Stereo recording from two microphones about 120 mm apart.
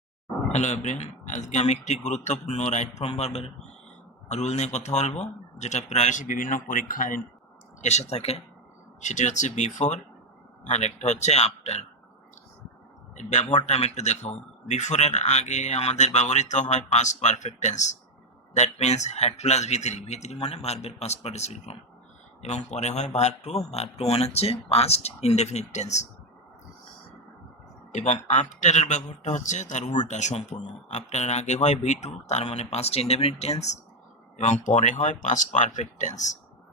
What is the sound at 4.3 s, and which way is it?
Speech, 70° left (ahead or behind).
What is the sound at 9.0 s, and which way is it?
Speech, 80° left.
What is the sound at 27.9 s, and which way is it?
Speech, 70° left (ahead or behind).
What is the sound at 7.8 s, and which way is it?
Speech, 75° left (ahead or behind).